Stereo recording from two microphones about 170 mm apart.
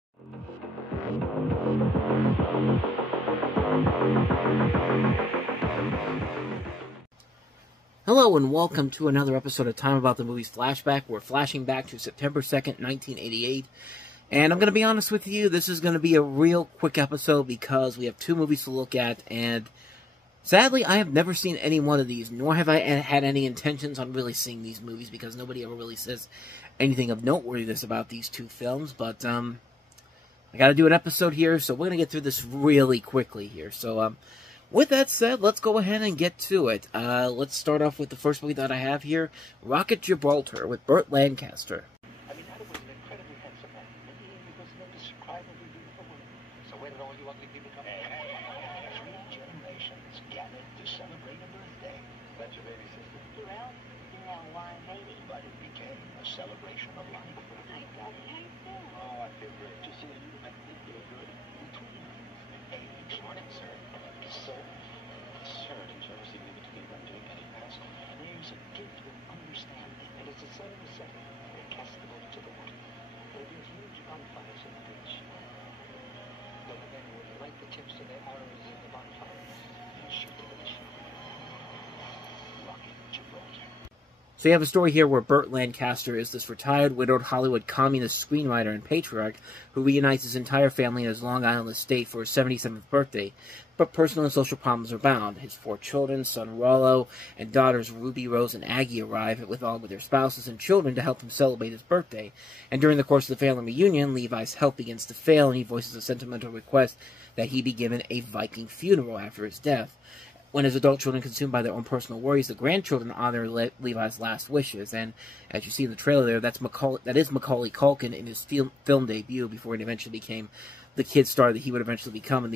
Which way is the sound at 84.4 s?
10° right (ahead or behind).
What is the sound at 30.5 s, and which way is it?
Speech, 10° right (ahead or behind).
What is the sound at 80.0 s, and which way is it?
Music, 25° left (ahead or behind).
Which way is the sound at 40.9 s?
15° right (ahead or behind).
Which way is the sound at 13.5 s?
10° right (ahead or behind).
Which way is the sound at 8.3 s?
10° right (ahead or behind).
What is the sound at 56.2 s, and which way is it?
A man's voice, 25° left (ahead or behind).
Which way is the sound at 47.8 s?
25° left (ahead or behind).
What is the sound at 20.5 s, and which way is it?
Speech, 10° right (ahead or behind).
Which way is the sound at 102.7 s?
5° right (ahead or behind).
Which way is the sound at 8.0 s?
10° right (ahead or behind).